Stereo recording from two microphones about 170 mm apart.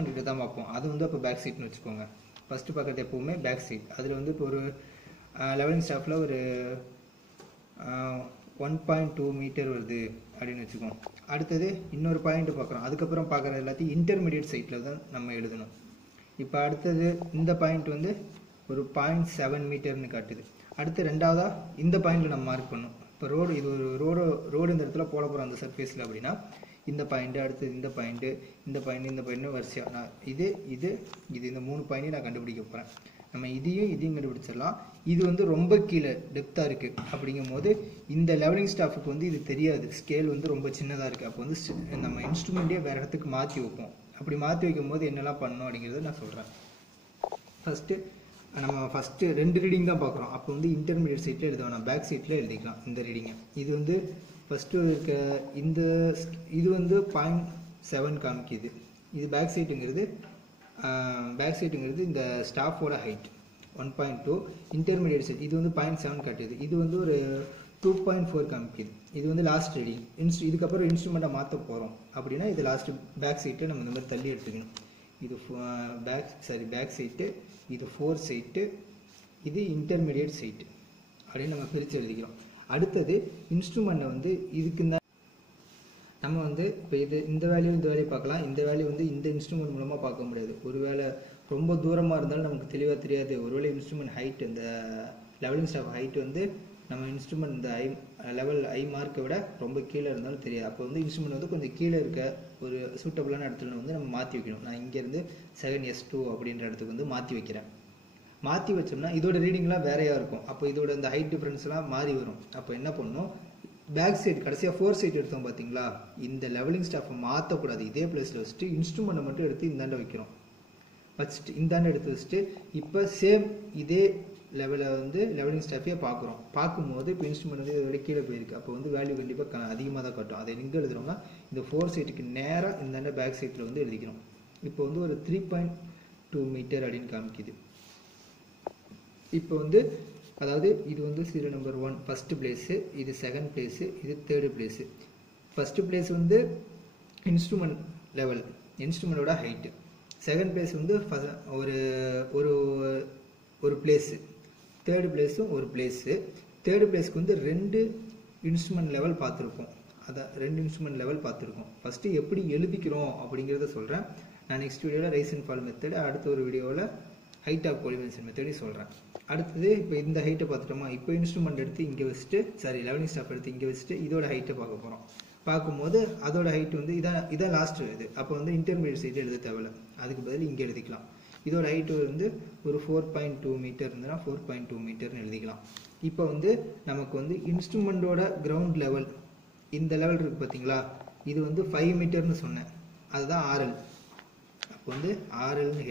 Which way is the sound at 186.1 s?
45° right (ahead or behind).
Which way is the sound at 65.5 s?
35° right (ahead or behind).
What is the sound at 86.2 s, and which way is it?
A man's voice, 35° right (ahead or behind).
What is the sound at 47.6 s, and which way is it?
Speech, 35° right (ahead or behind).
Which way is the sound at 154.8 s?
45° right (ahead or behind).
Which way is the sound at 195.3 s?
50° right (ahead or behind).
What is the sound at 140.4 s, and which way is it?
A man's voice, 45° right (ahead or behind).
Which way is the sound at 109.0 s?
40° right (ahead or behind).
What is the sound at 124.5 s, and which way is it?
A man's voice, 45° right (ahead or behind).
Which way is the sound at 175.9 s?
35° right (ahead or behind).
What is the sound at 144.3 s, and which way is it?
A man's voice, 55° right (ahead or behind).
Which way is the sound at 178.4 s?
45° right (ahead or behind).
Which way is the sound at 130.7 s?
45° right (ahead or behind).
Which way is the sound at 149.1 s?
45° right (ahead or behind).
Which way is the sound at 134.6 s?
50° right (ahead or behind).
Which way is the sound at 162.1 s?
45° right (ahead or behind).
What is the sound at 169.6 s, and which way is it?
A man's voice, 45° right (ahead or behind).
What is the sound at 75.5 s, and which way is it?
A man's voice, 40° right (ahead or behind).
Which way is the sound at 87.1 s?
35° right (ahead or behind).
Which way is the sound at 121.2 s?
45° right (ahead or behind).